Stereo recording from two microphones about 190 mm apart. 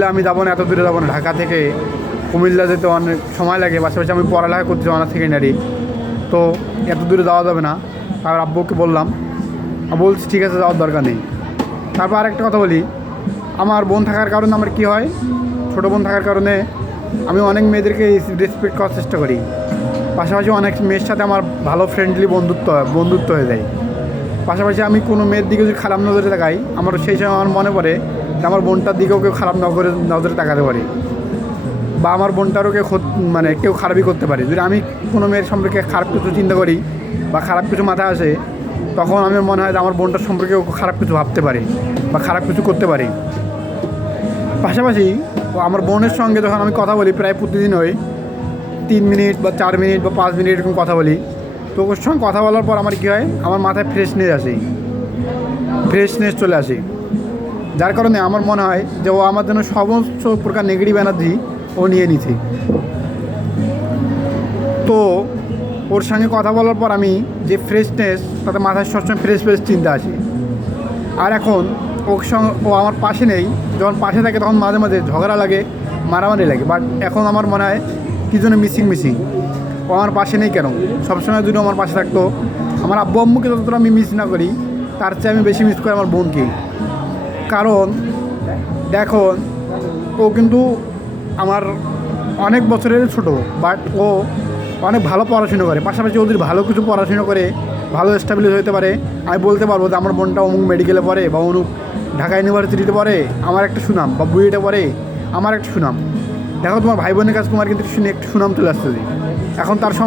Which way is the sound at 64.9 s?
15° right (ahead or behind).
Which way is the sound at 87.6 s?
15° right (ahead or behind).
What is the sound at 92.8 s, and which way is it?
Speech, 5° right (ahead or behind).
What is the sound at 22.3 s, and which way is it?
Speech, 20° right (ahead or behind).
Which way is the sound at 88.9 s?
15° right (ahead or behind).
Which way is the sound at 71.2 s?
10° right (ahead or behind).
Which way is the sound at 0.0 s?
10° right (ahead or behind).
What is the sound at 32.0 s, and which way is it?
A man's voice, 10° right (ahead or behind).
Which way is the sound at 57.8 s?
5° right (ahead or behind).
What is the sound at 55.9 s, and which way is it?
Speech, 5° right (ahead or behind).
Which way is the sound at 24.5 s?
10° right (ahead or behind).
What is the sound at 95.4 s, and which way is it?
Speech, 5° right (ahead or behind).